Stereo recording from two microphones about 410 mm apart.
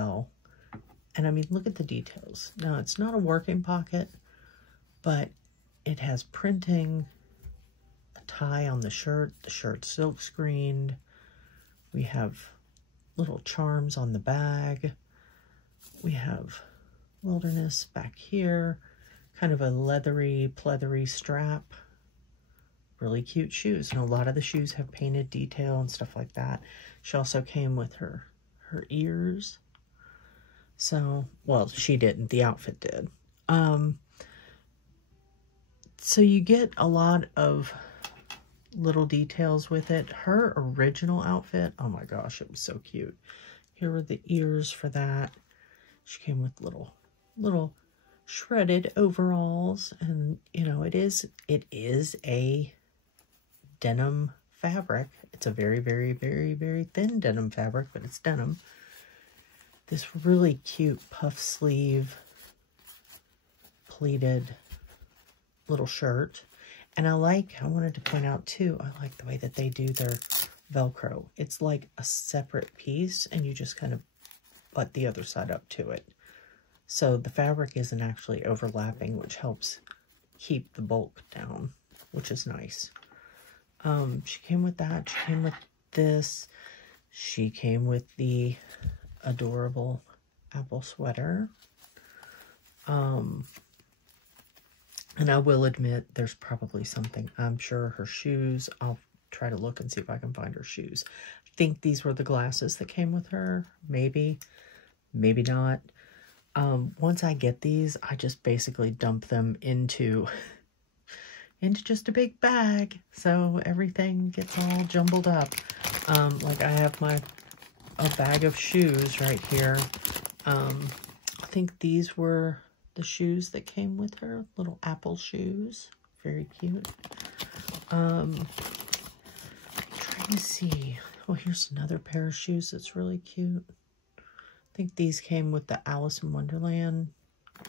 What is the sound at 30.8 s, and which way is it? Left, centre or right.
Speech, centre.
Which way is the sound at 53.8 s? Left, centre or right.
Centre.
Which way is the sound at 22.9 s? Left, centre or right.
Centre.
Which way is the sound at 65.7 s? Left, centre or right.
Centre.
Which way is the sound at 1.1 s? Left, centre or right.
Centre.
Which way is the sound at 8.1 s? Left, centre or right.
Centre.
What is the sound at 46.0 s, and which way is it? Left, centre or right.
Speech, centre.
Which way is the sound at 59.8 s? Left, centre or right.
Centre.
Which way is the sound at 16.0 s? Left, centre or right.
Centre.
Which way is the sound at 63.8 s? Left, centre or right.
Centre.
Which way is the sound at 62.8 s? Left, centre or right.
Centre.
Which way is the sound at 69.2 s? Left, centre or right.
Centre.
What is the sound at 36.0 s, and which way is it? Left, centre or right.
Speech, centre.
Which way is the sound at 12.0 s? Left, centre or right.
Centre.